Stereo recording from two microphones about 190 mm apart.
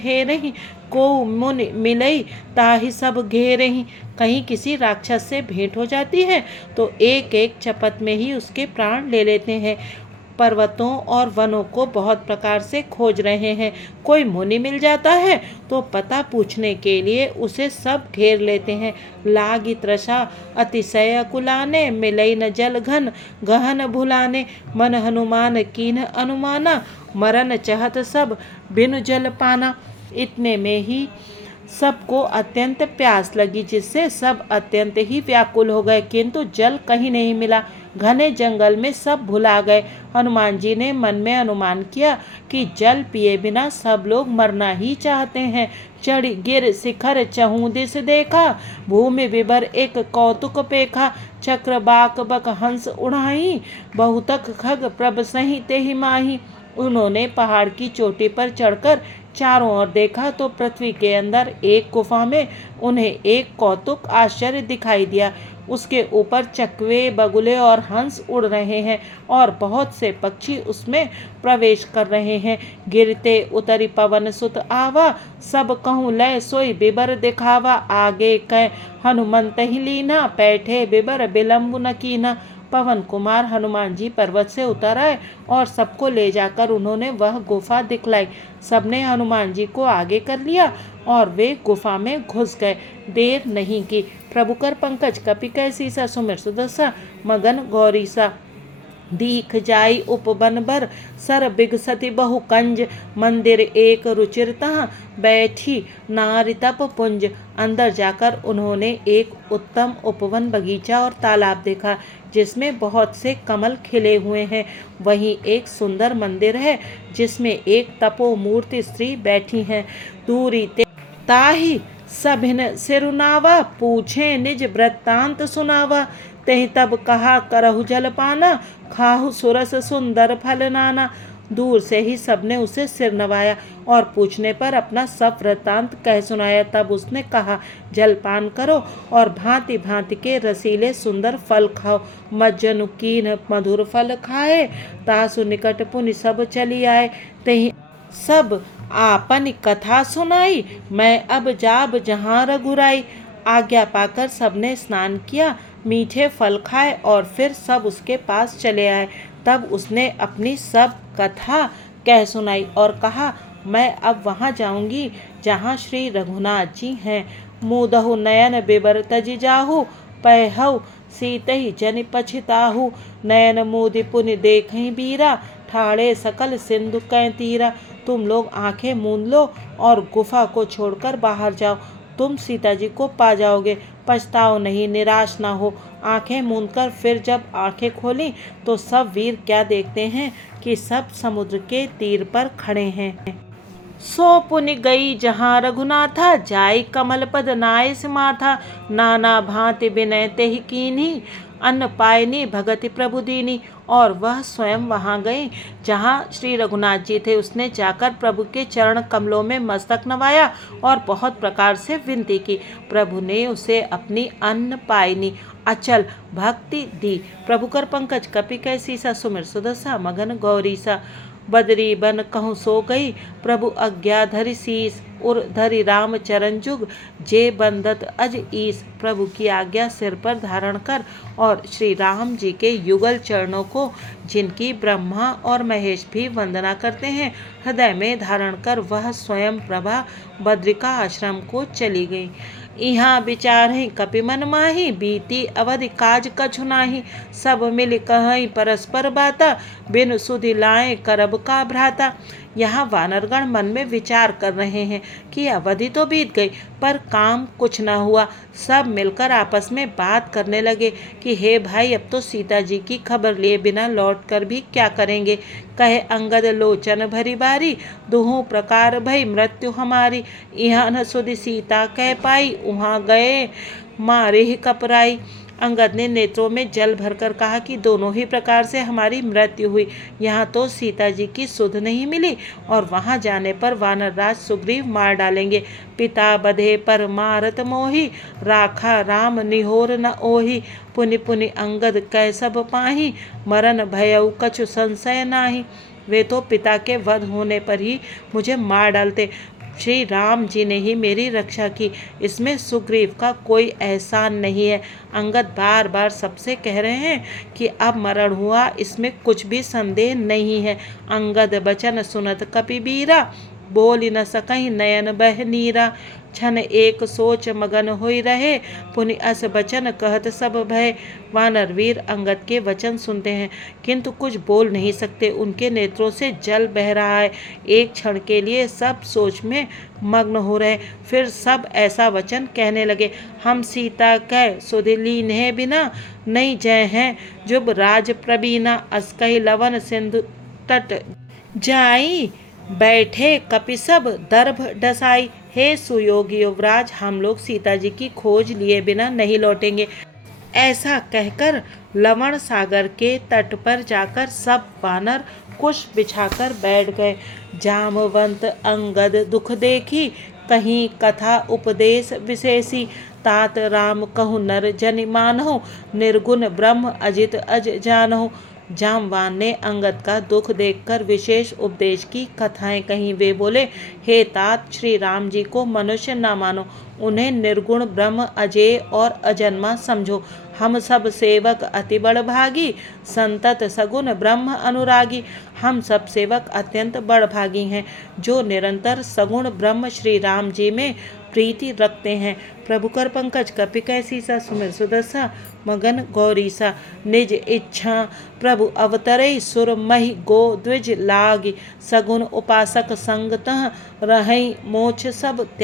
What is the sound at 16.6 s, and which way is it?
A woman's voice, centre (ahead or behind).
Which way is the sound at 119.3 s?
40° left (ahead or behind).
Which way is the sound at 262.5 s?
35° left (ahead or behind).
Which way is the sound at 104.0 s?
40° left (ahead or behind).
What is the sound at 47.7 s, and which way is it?
A woman's voice, 35° left (ahead or behind).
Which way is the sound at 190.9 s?
35° left (ahead or behind).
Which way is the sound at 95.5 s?
35° left (ahead or behind).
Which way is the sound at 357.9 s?
40° left (ahead or behind).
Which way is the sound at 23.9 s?
35° left (ahead or behind).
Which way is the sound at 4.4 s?
35° left (ahead or behind).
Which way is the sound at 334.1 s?
35° left (ahead or behind).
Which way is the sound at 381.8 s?
35° left (ahead or behind).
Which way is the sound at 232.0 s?
30° left (ahead or behind).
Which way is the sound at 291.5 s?
35° left (ahead or behind).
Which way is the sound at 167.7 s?
35° left (ahead or behind).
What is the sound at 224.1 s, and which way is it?
Speech, 30° left (ahead or behind).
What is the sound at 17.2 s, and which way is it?
A woman's voice, 35° left (ahead or behind).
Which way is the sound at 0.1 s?
35° left (ahead or behind).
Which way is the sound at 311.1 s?
35° left (ahead or behind).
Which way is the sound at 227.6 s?
30° left (ahead or behind).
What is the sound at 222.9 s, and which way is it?
Speech, 10° right (ahead or behind).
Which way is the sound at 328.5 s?
35° left (ahead or behind).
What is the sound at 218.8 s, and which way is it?
Speech, 30° left (ahead or behind).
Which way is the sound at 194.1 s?
25° left (ahead or behind).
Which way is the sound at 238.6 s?
30° left (ahead or behind).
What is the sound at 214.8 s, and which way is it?
A woman's voice, 30° left (ahead or behind).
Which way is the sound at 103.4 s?
10° right (ahead or behind).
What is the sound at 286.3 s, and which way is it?
Speech, 35° left (ahead or behind).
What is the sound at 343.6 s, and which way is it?
A woman's voice, 35° left (ahead or behind).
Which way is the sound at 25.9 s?
35° left (ahead or behind).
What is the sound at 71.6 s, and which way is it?
A woman's voice, 35° left (ahead or behind).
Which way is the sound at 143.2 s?
40° left (ahead or behind).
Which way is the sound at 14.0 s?
35° left (ahead or behind).